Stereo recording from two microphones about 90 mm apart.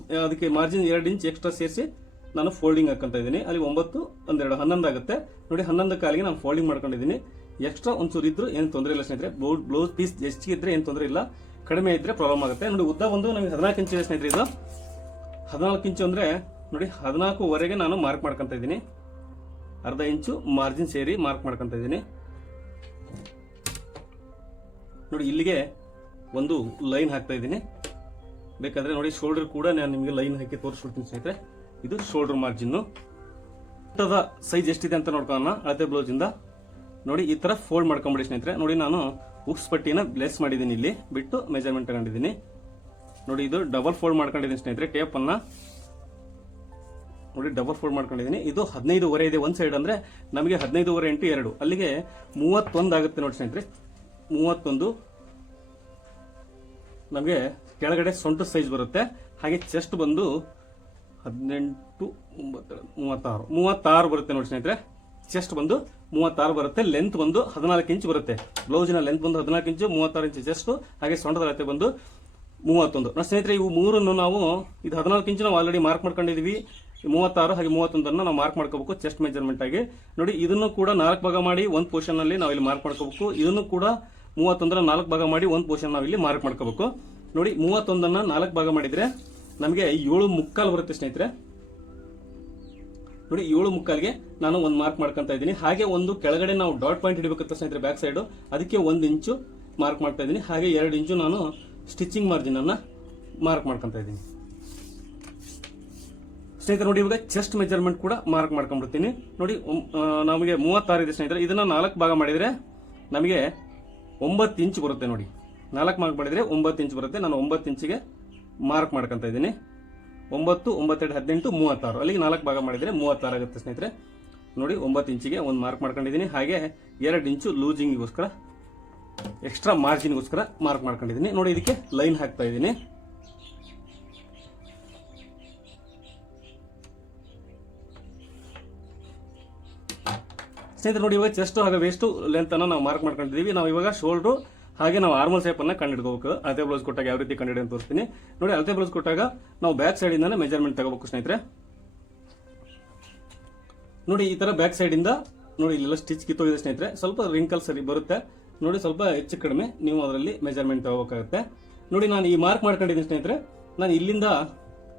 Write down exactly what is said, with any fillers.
ಅದಕ್ಕೆ ಮಾರ್ಜಿನ್ ಎರಡು inch extra ಸೇರಿಸಿ ನಾನು ಫೋಲ್ಡಿಂಗ್ ಹಾಕೊಂತ ಇದ್ದೀನಿ. ಅಲ್ಲಿ ಒಂಬತ್ತು ಒಂದೆರಡು ಹನ್ನೊಂದು ಆಗುತ್ತೆ ನೋಡಿ. ಹನ್ನೊಂದು ಕಾಲಿಗೆ ನಾನು ಫೋಲ್ಡಿಂಗ್ ಮಾಡ್ಕೊಂಡಿದ್ದೀನಿ. ಎಕ್ಸ್ಟ್ರಾ ಒಂಚೂರು ಇದ್ರು ಏನು ತೊಂದರೆ ಇಲ್ಲ ಸ್ನೇಹಿತರೆ. ಬ್ಲೌಸ್ ಪೀಸ್ ಹೆಚ್ಚಿಗೆ ಇದ್ರೆ ಏನು ತೊಂದರೆ ಇಲ್ಲ, ಕಡಿಮೆ ಇದ್ರೆ ಪ್ರಾಬ್ಲಮ್ ಆಗುತ್ತೆ ನೋಡಿ. ಉದ್ದ ಬಂದು ನಮಗೆ ಹದಿನಾಲ್ಕು ಇಂಚ್ ಇದೆ ಸ್ನೇಹಿತರೆ. ಇದು ಹದಿನಾಲ್ಕು ಇಂಚು ಅಂದ್ರೆ ನೋಡಿ ಹದಿನಾಲ್ಕುವರೆಗೆ ನಾನು ಮಾರ್ಕ್ ಮಾಡ್ಕೊಂತ ಇದ್ದೀನಿ. ಅರ್ಧ ಇಂಚು ಮಾರ್ಜಿನ್ ಸೇರಿ ಮಾರ್ಕ್ ಮಾಡ್ಕೊಂತ ಇದ್ದೀನಿ ನೋಡಿ. ಇಲ್ಲಿಗೆ ಒಂದು ಲೈನ್ ಹಾಕ್ತಾ ಇದ್ದೀನಿ. ಬೇಕಾದ್ರೆ ನೋಡಿ ಶೋಲ್ಡರ್ ಕೂಡ ನಾನು ನಿಮಗೆ ಲೈನ್ ಹಾಕಿ ತೋರಿಸ್ಬಿಡ್ತೀನಿ ಸ್ನೇಹಿತರೆ. ಇದು ಶೋಲ್ಡರ್ ಮಾರ್ಜಿನ್. ಊಟದ ಸೈಜ್ ಎಷ್ಟಿದೆ ಅಂತ ನೋಡ್ಕೊಳ್ಳೋಣ. ಅಳತೆ ಬ್ಲೌಸ್ ಇಂದ ನೋಡಿ ಈ ತರ ಫೋಲ್ಡ್ ಮಾಡ್ಕೊಂಬಿಡಿ ಸ್ನೇಹಿತರೆ. ನೋಡಿ ನಾನು ಉಕ್ಸ್ ಪಟ್ಟಿನ ಬ್ಲೆಸ್ ಮಾಡಿದ್ದೀನಿ, ಇಲ್ಲಿ ಬಿಟ್ಟು ಮೆಜರ್ಮೆಂಟ್ ತಗೊಂಡಿದ್ದೀನಿ ನೋಡಿ. ಇದು ಡಬಲ್ ಫೋಲ್ಡ್ ಮಾಡ್ಕೊಂಡಿದ್ದೀನಿ ಸ್ನೇಹಿತರೆ. ಟೇಪ್ ಅನ್ನ ನೋಡಿ ಡಬಲ್ ಫೋಲ್ಡ್ ಮಾಡ್ಕೊಂಡಿದ್ದೀನಿ. ಇದು ಹದಿನೈದುವರೆ ಇದೆ ಒಂದ್ ಸೈಡ್, ಅಂದ್ರೆ ನಮಗೆ ಹದಿನೈದುವರೆ ಇಂಟು ಎರಡು ಅಲ್ಲಿಗೆ ಮೂವತ್ತೊಂದು ಆಗುತ್ತೆ ನೋಡಿ ಸ್ನೇಹಿತರೆ. ಮೂವತ್ತೊಂದು ನಮಗೆ ಕೆಳಗಡೆ ಸೊಂಟು ಸೈಜ್ ಬರುತ್ತೆ. ಹಾಗೆ ಚೆಸ್ಟ್ ಬಂದು ಹದಿನೆಂಟು ಒಂಬತ್ತೆರಡು ಮೂವತ್ತಾರು ಮೂವತ್ತಾರು ಬರುತ್ತೆ ನೋಡಿ ಸ್ನೇಹಿತರೆ. ಚೆಸ್ಟ್ ಬಂದು ಮೂವತ್ತಾರು ಬರುತ್ತೆ. ಲೆಂತ್ ಬಂದು ಹದಿನಾಲ್ಕು ಇಂಚ್ ಬರುತ್ತೆ. ಬ್ಲೌಸಿನ ಲೆಂತ್ ಬಂದು ಹದಿನಾಲ್ಕು ಇಂಚು, ಮೂವತ್ತಾರು ಇಂಚು ಚೆಸ್ಟ್, ಹಾಗೆ ಸೊಂಟದ ಅಳತೆ ಬಂದು ಮೂವತ್ತೊಂದು. ಸ್ನೇಹಿತರೆ ಇವು ಮೂರನ್ನು ನಾವು ಇದು ಹದಿನಾಲ್ಕು ಇಂಚು ನಾವು ಆಲ್ರೆಡಿ ಮಾರ್ಕ್ ಮಾಡ್ಕೊಂಡಿದೀವಿ. ಮೂವತ್ತಾರು ಹಾಗೆ ಮೂವತ್ತೊಂದನ್ನು ನಾವು ಮಾರ್ಕ್ ಮಾಡ್ಕೋಬೇಕು ಚೆಸ್ಟ್ ಮೆಜರ್ಮೆಂಟ್ ಆಗಿ ನೋಡಿ. ಇದನ್ನು ಕೂಡ ನಾಲ್ಕು ಭಾಗ ಮಾಡಿ ಒಂದು ಪೋರ್ಷನ್ ಅಲ್ಲಿ ನಾವು ಇಲ್ಲಿ ಮಾರ್ಕ್ ಮಾಡ್ಕೋಬೇಕು. ಇದನ್ನು ಕೂಡ ಮೂವತ್ತೊಂದರ ನಾಲ್ಕು ಭಾಗ ಮಾಡಿ ಒಂದು ಪೋರ್ಷನ್ ನಾವು ಇಲ್ಲಿ ಮಾರ್ಕ್ ಮಾಡ್ಕೋಬೇಕು ನೋಡಿ. ಮೂವತ್ತೊಂದನ್ನ ನಾಲ್ಕು ಭಾಗ ಮಾಡಿದ್ರೆ ನಮಗೆ ಏಳು ಮುಕ್ಕಾಲು ಬರುತ್ತೆ ಸ್ನೇಹಿತರೆ ನೋಡಿ. ಏಳು ಮುಕ್ಕಾಲ್ಗೆ ನಾನು ಒಂದು ಮಾರ್ಕ್ ಮಾಡ್ಕೊಂತ ಇದ್ದೀನಿ. ಹಾಗೆ ಒಂದು ಕೆಳಗಡೆ ನಾವು ಡಾಟ್ ಪಾಯಿಂಟ್ ಇಡಬೇಕಂತ ಸ್ನೇಹಿತರೆ ಬ್ಯಾಕ್ ಸೈಡ್, ಅದಕ್ಕೆ ಒಂದು ಇಂಚು ಮಾರ್ಕ್ ಮಾಡ್ತಾ ಇದ್ದೀನಿ. ಹಾಗೆ ಎರಡು ಇಂಚು ನಾನು ಸ್ಟಿಚಿಂಗ್ ಮಾರ್ಜಿನ್ ಅನ್ನ ಮಾರ್ಕ್ ಮಾಡ್ಕೊಂತ ಇದ್ದೀನಿ ಸ್ನೇಹಿತರೆ. ನೋಡಿ ಇವಾಗ ಚೆಸ್ಟ್ ಮೆಜರ್ಮೆಂಟ್ ಕೂಡ ಮಾರ್ಕ್ ಮಾಡ್ಕೊಂಡ್ಬಿಡ್ತೀನಿ ನೋಡಿ. ನಮಗೆ ಮೂವತ್ತಾರು ಇದೆ ಸ್ನೇಹಿತರೆ. ಇದನ್ನ ನಾಲ್ಕು ಭಾಗ ಮಾಡಿದ್ರೆ ನಮಗೆ ಒಂಬತ್ತು ಇಂಚ್ ಬರುತ್ತೆ ನೋಡಿ. ನಾಲ್ಕು ಮಾರ್ಕ್ ಮಾಡಿದ್ರೆ ಒಂಬತ್ತು ಇಂಚ್ ಬರುತ್ತೆ. ನಾನು ಒಂಬತ್ತು ಇಂಚಿಗೆ ಮಾರ್ಕ್ ಮಾಡ್ಕೊಂತ ಇದ್ದೀನಿ. ಒಂಬತ್ತು ಒಂಬತ್ತೆರಡು ಹದಿನೆಂಟು ಮೂವತ್ತಾರು ಅಲ್ಲಿಗೆ ನಾಲ್ಕು ಭಾಗ ಮಾಡಿದ್ರೆ ಮೂವತ್ತಾರು ಆಗುತ್ತೆ ಸ್ನೇಹಿತರೆ ನೋಡಿ. ಒಂಬತ್ತು ಇಂಚಿಗೆ ಒಂದು ಮಾರ್ಕ್ ಮಾಡ್ಕೊಂಡಿದ್ದೀನಿ. ಹಾಗೆ ಎರಡು ಇಂಚು ಲೂಸಿಂಗಿಗೋಸ್ಕರ ಎಕ್ಸ್ಟ್ರಾ ಮಾರ್ಜಿನ್ಗೋಸ್ಕರ ಮಾರ್ಕ್ ಮಾಡ್ಕೊಂಡಿದ್ದೀನಿ ನೋಡಿ. ಇದಕ್ಕೆ ಲೈನ್ ಹಾಕ್ತಾ ಇದ್ದೀನಿ ಸ್ನೇಹಿತರೆ. ನೋಡಿ ಇವಾಗ ಚೆಸ್ಟ್ ಹಾಗೆ ವೇಸ್ಟ್ ಲೆಂತ್ ಅನ್ನ ನಾವು ಮಾರ್ಕ್ ಮಾಡ್ಕೊಂಡಿದ್ದೀವಿ. ನಾವು ಇವಾಗ ಶೋಲ್ಡರ್ ಹಾಗೆ ನಾವು ಆರ್ಮಲ್ ಶೇಪ್ ಅನ್ನ ಕಂಡುಹಿಡ್ಕೋಬೇಕು. ಅಳತೆ ಬ್ಲೌಸ್ ಕೊಟ್ಟಾಗ ಯಾವ ರೀತಿ ಕಂಡುಹಿಡಿಯೋದು ಅಂತ ತೋರಿಸ್ತೀನಿ ನೋಡಿ. ಅಳತೆ ಬ್ಲೌಸ್ ಕೊಟ್ಟಾಗ ನಾವು ಬ್ಯಾಕ್ ಸೈಡ್ ಇಂದಾನೆ ಮೆಜರ್ಮೆಂಟ್ ತಗೋಬೇಕು ಸ್ನೇಹಿತರೆ ನೋಡಿ. ಈ ತರ ಬ್ಯಾಕ್ ಸೈಡ್ ಇಂದ ನೋಡಿ ಇಲ್ಲೆಲ್ಲ ಸ್ಟಿಚ್ ಕಿತ್ತೋಗಿದೆ ಸ್ನೇಹಿತರೆ. ಸ್ವಲ್ಪ ರಿಂಕಲ್ ಸರಿ ಬರುತ್ತೆ ನೋಡಿ. ಸ್ವಲ್ಪ ಹೆಚ್ಚು ಕಡಿಮೆ ನೀವು ಅದರಲ್ಲಿ ಮೆಜರ್ಮೆಂಟ್ ತಗೋಬೇಕಾಗುತ್ತೆ ನೋಡಿ. ನಾನು ಈ ಮಾರ್ಕ್ ಮಾಡ್ಕೊಂಡಿದ್ದೀನಿ ಸ್ನೇಹಿತರೆ. ನಾನು ಇಲ್ಲಿಂದ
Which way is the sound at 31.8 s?
20° left (ahead or behind).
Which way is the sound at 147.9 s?
30° left (ahead or behind).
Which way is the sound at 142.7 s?
35° left (ahead or behind).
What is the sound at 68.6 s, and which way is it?
A man's voice, 30° left (ahead or behind).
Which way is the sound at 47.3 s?
35° left (ahead or behind).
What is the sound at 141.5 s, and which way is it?
Speech, 30° left (ahead or behind).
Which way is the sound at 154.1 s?
55° left (ahead or behind).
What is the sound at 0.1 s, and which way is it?
A man's voice, 45° left (ahead or behind).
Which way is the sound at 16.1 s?
20° left (ahead or behind).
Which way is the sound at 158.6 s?
60° left (ahead or behind).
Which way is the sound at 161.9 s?
80° left.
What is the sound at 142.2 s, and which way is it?
Speech, 15° left (ahead or behind).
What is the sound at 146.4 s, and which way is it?
Speech, 10° left (ahead or behind).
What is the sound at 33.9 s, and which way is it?
Speech, 25° left (ahead or behind).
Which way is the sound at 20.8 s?
10° left (ahead or behind).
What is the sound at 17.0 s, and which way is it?
A man's voice, 35° left (ahead or behind).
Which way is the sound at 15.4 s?
45° left (ahead or behind).